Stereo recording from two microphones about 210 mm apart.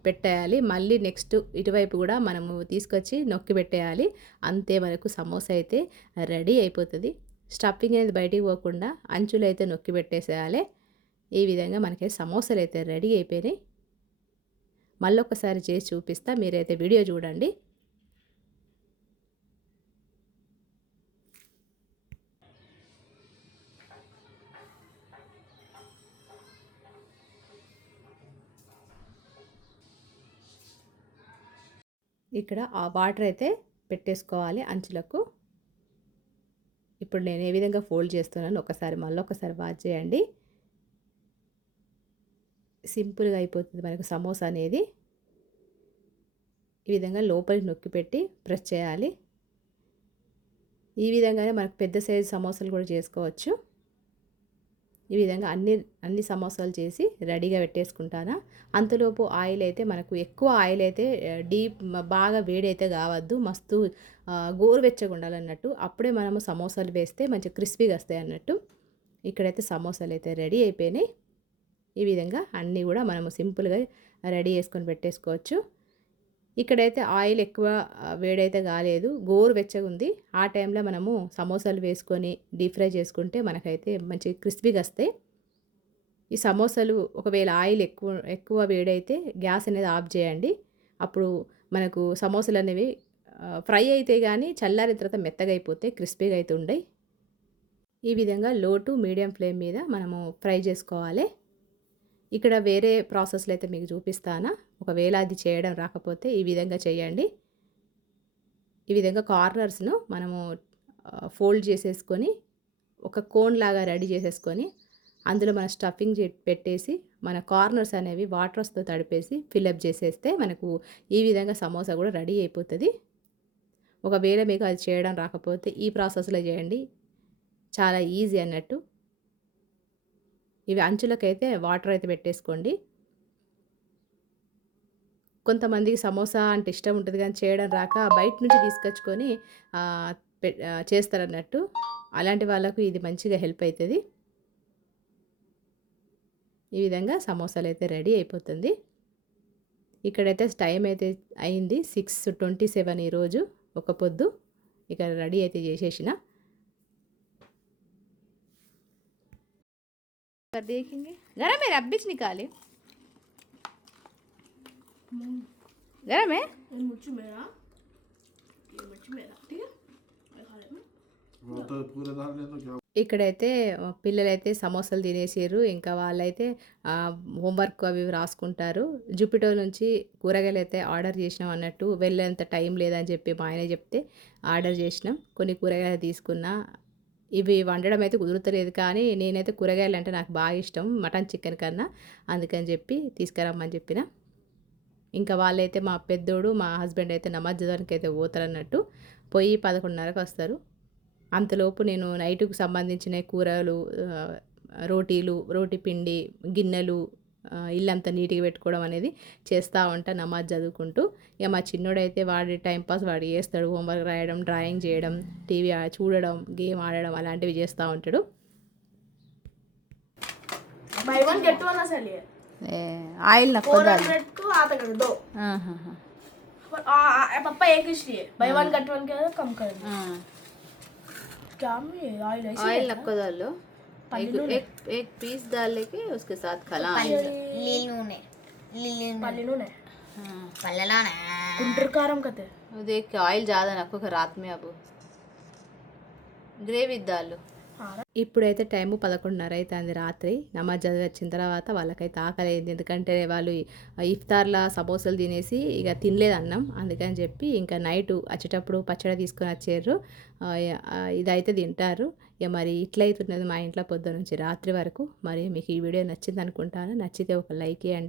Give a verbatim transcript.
పెట్టేయాలి. మళ్ళీ నెక్స్ట్ ఇటువైపు కూడా మనము తీసుకొచ్చి నొక్కి పెట్టేయాలి. అంతే మనకు సమోసా అయితే రెడీ అయిపోతుంది. స్టఫింగ్ అనేది బయటికి పోకుండా అంచులు అయితే నొక్కి పెట్టేసేయాలి. ఈ విధంగా మనకి సమోసాలు అయితే రెడీ అయిపోయినాయి. మళ్ళీ ఒకసారి చేసి చూపిస్తా, మీరైతే వీడియో చూడండి. ఇక్కడ ఆ వాటర్ అయితే పెట్టేసుకోవాలి అంచులకు. ఇప్పుడు నేను ఏ విధంగా ఫోల్డ్ చేస్తున్నాను ఒకసారి మళ్ళీ ఒకసారి వాచ్ చేయండి. సింపుల్గా అయిపోతుంది మనకు సమోసా అనేది. ఈ విధంగా లోపలికి నొక్కి పెట్టి ప్రెస్ చేయాలి. ఈ విధంగానే మనకు పెద్ద సైజు సమోసాలు కూడా చేసుకోవచ్చు. ఈ విధంగా అన్ని అన్ని సమోసాలు చేసి రెడీగా పెట్టేసుకుంటాను. అంతలోపు ఆయిల్ అయితే మనకు ఎక్కువ ఆయిల్ అయితే డీప్ బాగా వేడి అయితే కావద్దు, మస్తు గోరువెచ్చగా ఉండాలన్నట్టు. అప్పుడే మనము సమోసాలు వేస్తే మంచి క్రిస్పీగా వస్తాయి అన్నట్టు. ఇక్కడైతే సమోసాలు అయితే రెడీ అయిపోయినాయి. ఈ విధంగా అన్నీ కూడా మనము సింపుల్గా రెడీ చేసుకొని పెట్టేసుకోవచ్చు. ఇక్కడైతే ఆయిల్ ఎక్కువ వేడైతే కాలేదు, గోరు వెచ్చగా ఉంది. ఆ టైంలో మనము సమోసాలు వేసుకొని డీప్ ఫ్రై చేసుకుంటే మనకైతే మంచి క్రిస్పీగా వస్తాయి. ఈ సమోసాలు ఒకవేళ ఆయిల్ ఎక్కువ ఎక్కువ వేడైతే గ్యాస్ అనేది ఆఫ్ చేయండి. అప్పుడు మనకు సమోసాలు అనేవి ఫ్రై అయితే కానీ చల్లారిన తర్వాత మెత్తగా అయిపోతే క్రిస్పీగా అయితే ఉండయి. ఈ విధంగా లో టు మీడియం ఫ్లేమ్ మీద మనము ఫ్రై చేసుకోవాలి. ఇక్కడ వేరే ప్రాసెస్లో అయితే మీకు చూపిస్తాను. ఒకవేళ అది చేయడం రాకపోతే ఈ విధంగా చేయండి. ఈ విధంగా కార్నర్స్ను మనము ఫోల్డ్ చేసేసుకొని ఒక కోన్ లాగా రెడీ చేసేసుకొని అందులో మన స్టఫింగ్ పెట్టేసి మన కార్నర్స్ అనేవి వాటర్స్తో తడిపేసి ఫిల్అప్ చేసేస్తే మనకు ఈ విధంగా సమోసా కూడా రెడీ అయిపోతుంది. ఒకవేళ మీకు అది చేయడం రాకపోతే ఈ ప్రాసెస్లో చేయండి, చాలా ఈజీ అన్నట్టు. ఇవి అంచులకైతే వాటర్ అయితే పెట్టేసుకోండి. కొంతమందికి సమోసా అంటే ఇష్టం ఉంటుంది కానీ చేయడం రాక బయట నుంచి తీసుకొచ్చుకొని చేస్తారన్నట్టు. అలాంటి వాళ్ళకు ఇది మంచిగా హెల్ప్ అవుతుంది. ఈ విధంగా సమోసాలు అయితే రెడీ అయిపోతుంది. ఇక్కడైతే టైం అయితే అయింది సిక్స్ ట్వంటీ సెవెన్ ఈరోజు ఒక పొద్దు. ఇక రెడీ అయితే చేసేసిన. देखेंगे गरम है, अब बीच निकाले गरम है। मिर्च मेरा, ये मिर्च मेरा, ठीक है मैं खा लेता हूं। वो तो पूरा डाल दे तो क्या। ఇక్కడైతే పిల్లలైతే సమోసాలు తినేసారు. ఇంకా వాళ్ళైతే హోంవర్క్ అవి రాసుకుంటారు. జూపిటో నుంచి కూరగాయలు అయితే ఆర్డర్ చేసినాం అన్నట్టు. వెళ్ళేంత టైం లేదని చెప్పి మా ఆయన చెప్తే ఆర్డర్ చేసినాం. కొన్ని కూరగాయలు తీసుకున్నా. ఇవి వండడం అయితే కుదురుతలేదు కానీ నేనైతే కూరగాయలు అంటే నాకు బాగా ఇష్టం మటన్ చికెన్ కన్నా. అందుకని చెప్పి తీసుకురమ్మని చెప్పిన. ఇంకా వాళ్ళైతే మా పెద్దోడు మా హస్బెండ్ అయితే నమాజ్ చదవడానికి అయితే పోతారన్నట్టు. పోయి పదకొండున్నరకు వస్తారు. అంతలోపు నేను నైట్కు సంబంధించిన కూరలు, రోటీలు, రోటీ పిండి, గిన్నెలు, ఇల్లంతా నీట్గా పెట్టుకోవడం అనేది చేస్తూ ఉంటా నమాజ్ చదువుకుంటూ. ఇక మా చిన్నోడైతే వాడి టైంపాస్ వాడు చేస్తాడు. హోంవర్క్ రాయడం, డ్రాయింగ్ చేయడం, టీవీ చూడడం, గేమ్ ఆడడం అలాంటివి చేస్తూ ఉంటాడు. ఆయిల్ ऑयल नक्को डालो, एक एक एक पीस डालने के उसके साथ खला लीलूने लीलूने हाँ पल्ललाने कुंटर कारम कहते हैं. देख के ऑयल ज़्यादा नक्को कर रात में अब గ్రేవీ దాలు. ఇప్పుడైతే టైము పదకొండున్నర అవుతుంది రాత్రి. నమాజ్ చదివి వచ్చిన తర్వాత వాళ్ళకైతే ఆకలేదు. ఎందుకంటే వాళ్ళు ఇఫ్తార్లా సమోసాలు తినేసి ఇక తినలేదు అన్నం. అందుకని చెప్పి ఇంకా నైటు వచ్చేటప్పుడు పచ్చడి తీసుకొని వచ్చారు. ఇదైతే తింటారు. ఇక మరి ఇట్లయితున్నది మా ఇంట్లో పొద్దు నుంచి రాత్రి వరకు. మరి మీకు ఈ వీడియో నచ్చింది అనుకుంటాను. నచ్చితే ఒక లైక్ చేయండి.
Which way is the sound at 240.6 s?
55° left (ahead or behind).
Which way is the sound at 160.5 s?
5° right (ahead or behind).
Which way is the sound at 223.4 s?
10° right (ahead or behind).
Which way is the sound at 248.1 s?
45° right (ahead or behind).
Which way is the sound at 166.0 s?
5° left (ahead or behind).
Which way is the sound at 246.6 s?
Centre (ahead or behind).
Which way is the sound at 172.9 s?
45° right (ahead or behind).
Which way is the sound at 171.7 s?
Centre (ahead or behind).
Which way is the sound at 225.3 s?
10° right (ahead or behind).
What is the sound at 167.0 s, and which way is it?
A woman's voice, 35° right (ahead or behind).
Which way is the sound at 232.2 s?
5° right (ahead or behind).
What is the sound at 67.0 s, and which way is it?
Speech, 40° right (ahead or behind).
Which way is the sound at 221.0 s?
10° right (ahead or behind).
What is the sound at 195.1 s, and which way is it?
Speech, 45° right (ahead or behind).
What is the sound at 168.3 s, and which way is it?
Water, 20° left (ahead or behind).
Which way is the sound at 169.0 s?
35° right (ahead or behind).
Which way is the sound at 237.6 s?
50° left (ahead or behind).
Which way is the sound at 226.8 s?
5° left (ahead or behind).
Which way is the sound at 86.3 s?
40° right (ahead or behind).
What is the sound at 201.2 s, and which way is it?
Speech, 45° right (ahead or behind).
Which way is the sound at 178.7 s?
45° right (ahead or behind).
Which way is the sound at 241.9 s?
10° right (ahead or behind).